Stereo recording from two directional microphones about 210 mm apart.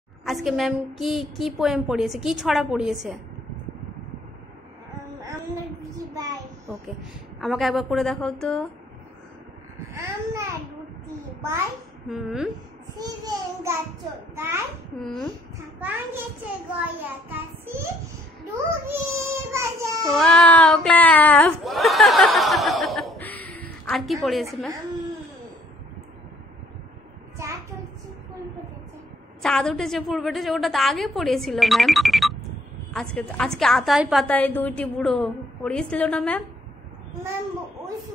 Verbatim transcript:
আজকে ম্যাম কি কি পোয়েম পড়িয়েছে, কি ছড়া পড়িয়েছে? ওকে, আমাকে একবার পড়ে দেখাও তো। আমরা দুটি ভাই, হুম, ছিলেন গাছটায়, হুম, থাকা গেছে গয়া কাশি, ডুগি বাজা। Wow, clap. আর কি পড়িয়েছে ম্যাম? চাঁদ উঠেছে ফুল ফুটেছে, ওটা তো আগে পড়িয়েছিল ম্যাম। আজকে আজকে আতায় পাতায় দুইটি বুড়ো পড়িয়েছিল না ম্যাম?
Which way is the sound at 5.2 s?
15° right (ahead or behind).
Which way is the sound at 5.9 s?
15° right (ahead or behind).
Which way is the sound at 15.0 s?
Centre (ahead or behind).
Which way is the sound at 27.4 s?
15° right (ahead or behind).